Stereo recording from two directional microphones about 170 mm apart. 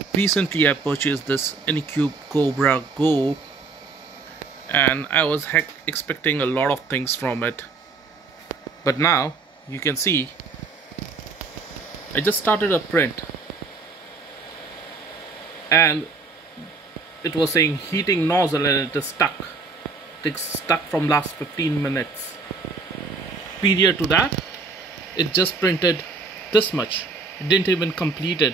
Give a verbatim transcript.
recently I purchased this Anycube Cobra Go, and I was heck expecting a lot of things from it, but now you can see I just started a print and it was saying heating nozzle and it is stuck. It's stuck from last fifteen minutes. Period to that, it just printed this much. It didn't even complete it.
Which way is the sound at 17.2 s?
20° left (ahead or behind).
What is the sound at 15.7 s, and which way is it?
Speech, 15° left (ahead or behind).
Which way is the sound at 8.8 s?
20° left (ahead or behind).